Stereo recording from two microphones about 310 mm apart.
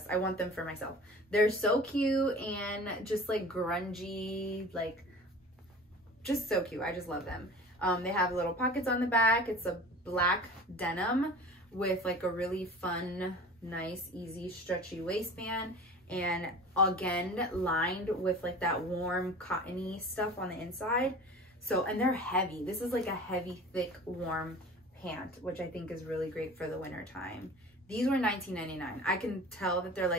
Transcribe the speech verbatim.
I want them for myself. They're so cute and just like grungy, like just so cute. I just love them. Um, they have little pockets on the back. It's a black denim with like a really fun, nice, easy, stretchy waistband. And again, lined with like that warm cottony stuff on the inside. So, and they're heavy. This is like a heavy, thick, warm pant, which I think is really great for the winter time. These were nineteen ninety-nine. I can tell that they're like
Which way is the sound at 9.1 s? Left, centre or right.
Centre.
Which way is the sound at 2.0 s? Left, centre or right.
Centre.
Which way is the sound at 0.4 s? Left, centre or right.
Centre.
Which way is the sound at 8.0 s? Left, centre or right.
Left.